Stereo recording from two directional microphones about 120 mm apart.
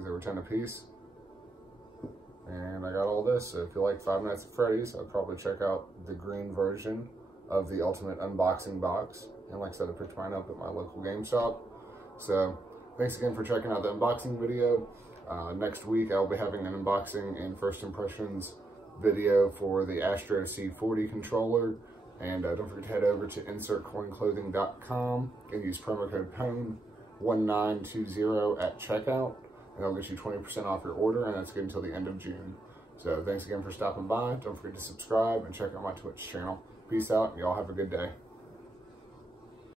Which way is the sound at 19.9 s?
15° right (ahead or behind).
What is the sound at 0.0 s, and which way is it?
Speech, 20° right (ahead or behind).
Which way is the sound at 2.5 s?
25° right (ahead or behind).